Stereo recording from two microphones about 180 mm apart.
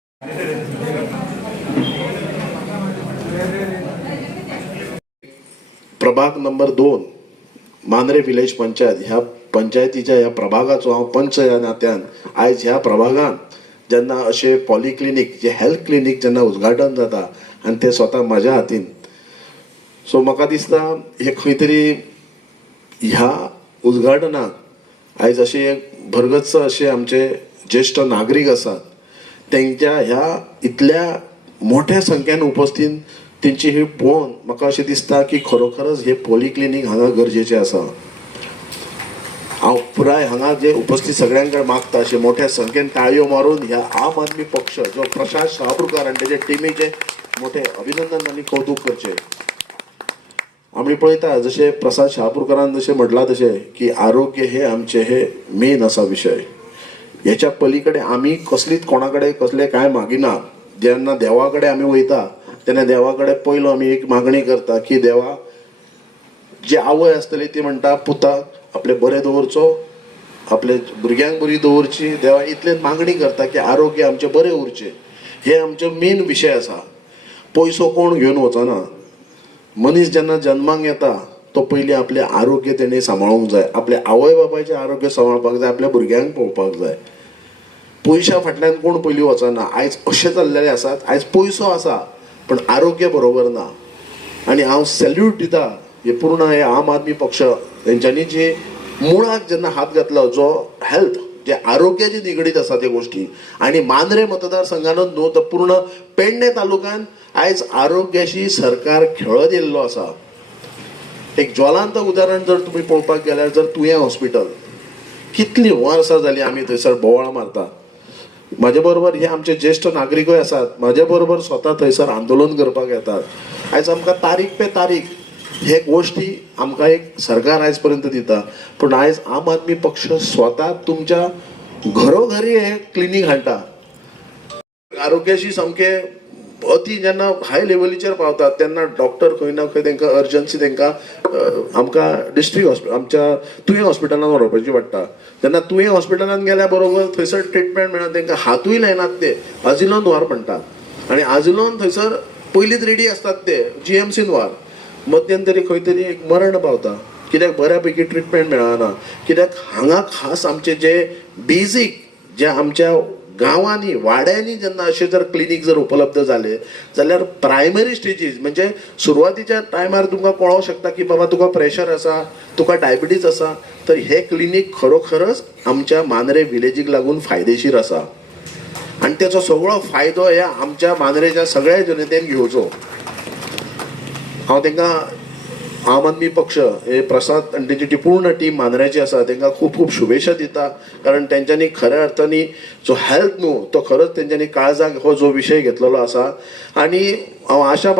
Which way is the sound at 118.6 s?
20° right (ahead or behind).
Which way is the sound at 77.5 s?
20° right (ahead or behind).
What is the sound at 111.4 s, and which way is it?
A man's voice, 20° right (ahead or behind).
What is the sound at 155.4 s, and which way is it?
A man's voice, 25° right (ahead or behind).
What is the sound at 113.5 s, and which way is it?
A man's voice, 20° right (ahead or behind).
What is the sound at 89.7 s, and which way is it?
Speech, 25° right (ahead or behind).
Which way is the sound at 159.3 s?
20° right (ahead or behind).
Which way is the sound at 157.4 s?
20° right (ahead or behind).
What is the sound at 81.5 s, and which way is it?
Speech, 20° right (ahead or behind).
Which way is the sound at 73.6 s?
20° right (ahead or behind).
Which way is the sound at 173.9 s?
20° right (ahead or behind).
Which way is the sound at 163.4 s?
20° right (ahead or behind).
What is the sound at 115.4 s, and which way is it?
A man's voice, 20° right (ahead or behind).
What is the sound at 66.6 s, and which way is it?
A man's voice, 20° right (ahead or behind).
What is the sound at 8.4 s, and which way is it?
Speech, 25° right (ahead or behind).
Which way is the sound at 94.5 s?
20° right (ahead or behind).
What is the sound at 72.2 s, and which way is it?
Speech, 20° right (ahead or behind).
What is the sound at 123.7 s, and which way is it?
A man's voice, 20° right (ahead or behind).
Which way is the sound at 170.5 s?
20° right (ahead or behind).